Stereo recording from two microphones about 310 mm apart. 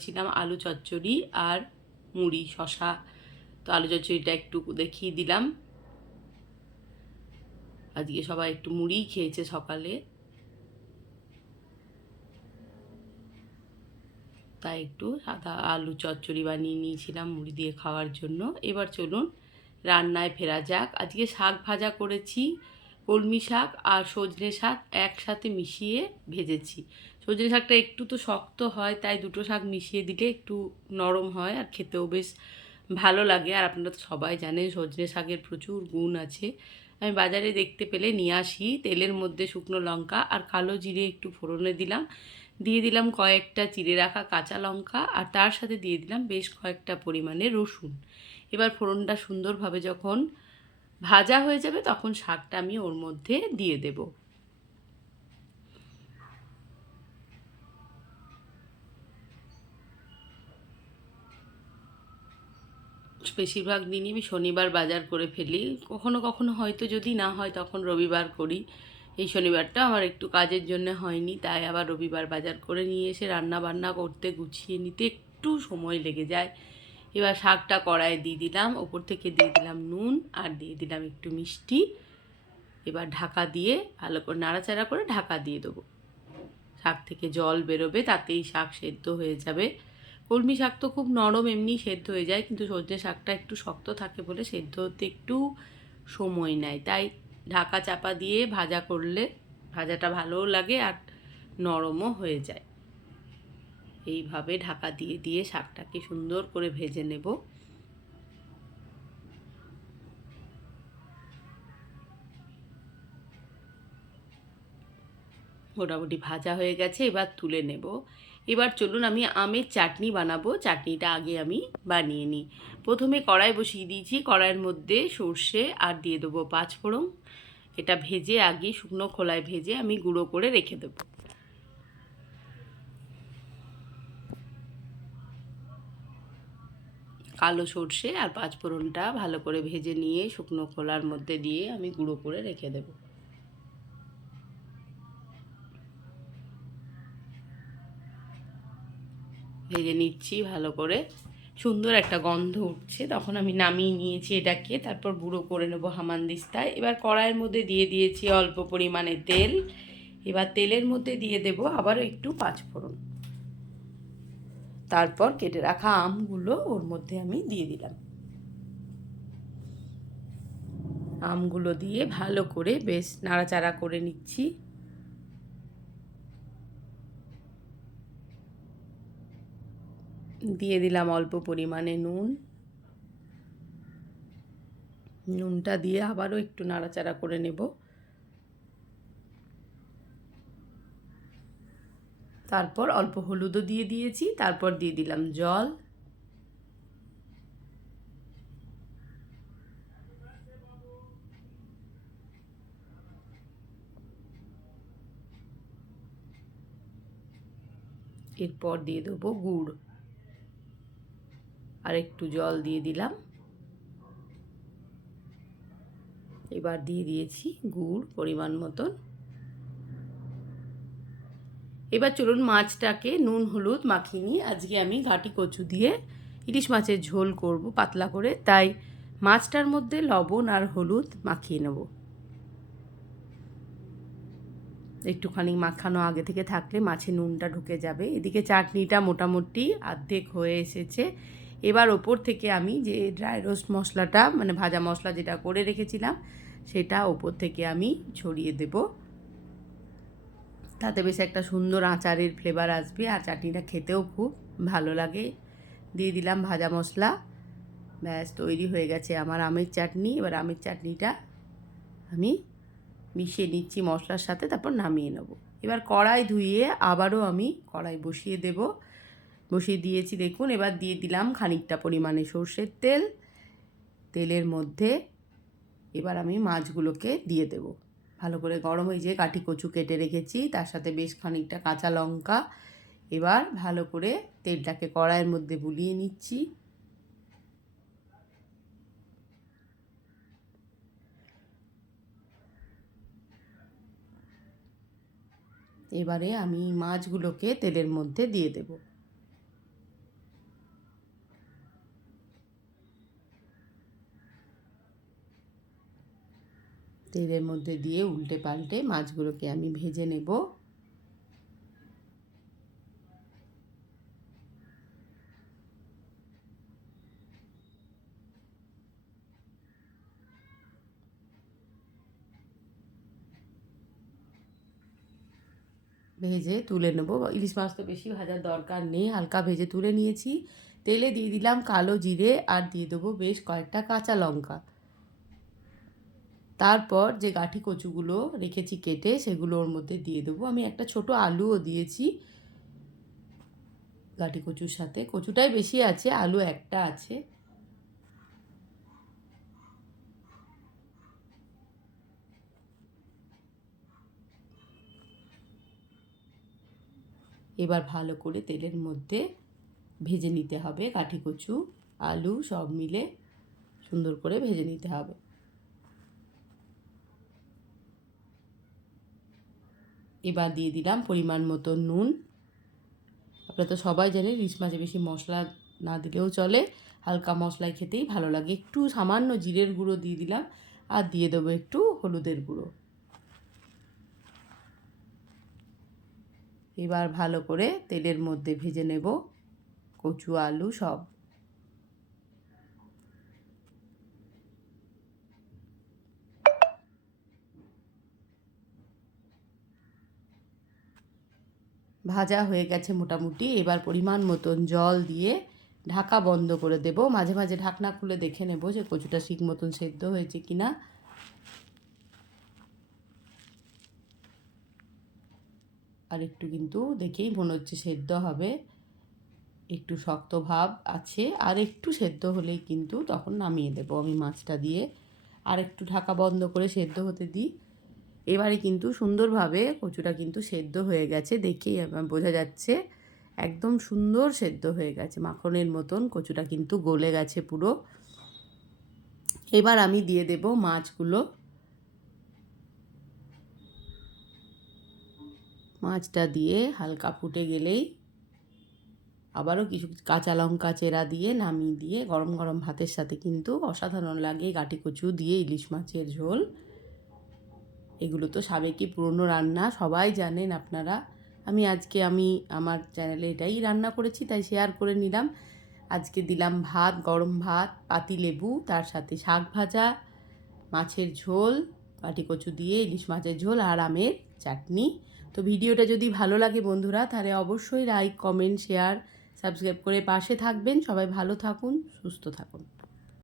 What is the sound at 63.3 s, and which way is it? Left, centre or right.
Speech, centre.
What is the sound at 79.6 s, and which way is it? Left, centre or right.
Speech, centre.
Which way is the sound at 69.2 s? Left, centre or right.
Centre.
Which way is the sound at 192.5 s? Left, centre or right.
Centre.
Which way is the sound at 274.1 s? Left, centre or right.
Centre.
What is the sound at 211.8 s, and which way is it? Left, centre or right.
A woman's voice, centre.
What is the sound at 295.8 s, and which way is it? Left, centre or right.
Speech, centre.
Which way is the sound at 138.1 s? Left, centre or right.
Centre.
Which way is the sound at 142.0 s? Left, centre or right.
Centre.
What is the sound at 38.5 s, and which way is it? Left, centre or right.
Speech, centre.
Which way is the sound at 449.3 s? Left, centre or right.
Centre.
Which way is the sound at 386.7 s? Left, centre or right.
Centre.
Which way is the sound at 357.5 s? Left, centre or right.
Centre.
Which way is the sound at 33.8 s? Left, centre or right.
Centre.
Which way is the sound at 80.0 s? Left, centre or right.
Centre.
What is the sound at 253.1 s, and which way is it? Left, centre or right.
A woman's voice, centre.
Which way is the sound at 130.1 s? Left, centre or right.
Centre.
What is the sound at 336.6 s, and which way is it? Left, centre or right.
Speech, centre.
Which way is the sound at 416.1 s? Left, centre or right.
Centre.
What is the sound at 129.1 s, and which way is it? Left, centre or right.
A woman's voice, centre.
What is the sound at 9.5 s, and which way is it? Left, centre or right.
Speech, centre.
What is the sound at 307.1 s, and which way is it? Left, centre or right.
Speech, centre.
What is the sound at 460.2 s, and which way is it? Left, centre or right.
A woman's voice, centre.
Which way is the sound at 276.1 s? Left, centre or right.
Centre.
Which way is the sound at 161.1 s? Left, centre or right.
Centre.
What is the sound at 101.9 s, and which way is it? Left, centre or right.
A woman's voice, centre.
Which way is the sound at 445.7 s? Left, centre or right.
Centre.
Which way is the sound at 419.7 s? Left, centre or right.
Centre.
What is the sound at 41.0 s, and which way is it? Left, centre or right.
Speech, centre.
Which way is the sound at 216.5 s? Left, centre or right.
Centre.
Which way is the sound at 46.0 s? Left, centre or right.
Centre.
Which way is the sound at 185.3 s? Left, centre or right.
Centre.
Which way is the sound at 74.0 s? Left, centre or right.
Centre.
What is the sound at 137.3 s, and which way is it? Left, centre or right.
Speech, centre.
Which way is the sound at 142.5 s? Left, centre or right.
Centre.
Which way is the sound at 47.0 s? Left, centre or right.
Centre.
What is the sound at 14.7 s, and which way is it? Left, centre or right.
Speech, centre.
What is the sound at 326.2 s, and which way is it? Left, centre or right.
Speech, centre.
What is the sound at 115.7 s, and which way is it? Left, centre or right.
A woman's voice, centre.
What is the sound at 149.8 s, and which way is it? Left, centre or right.
Speech, centre.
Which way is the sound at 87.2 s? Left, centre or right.
Centre.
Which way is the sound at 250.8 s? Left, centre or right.
Centre.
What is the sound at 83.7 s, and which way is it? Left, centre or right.
Speech, centre.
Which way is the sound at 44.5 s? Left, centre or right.
Centre.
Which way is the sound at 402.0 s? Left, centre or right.
Centre.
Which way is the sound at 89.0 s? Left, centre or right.
Centre.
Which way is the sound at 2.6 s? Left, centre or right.
Centre.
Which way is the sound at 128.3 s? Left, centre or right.
Centre.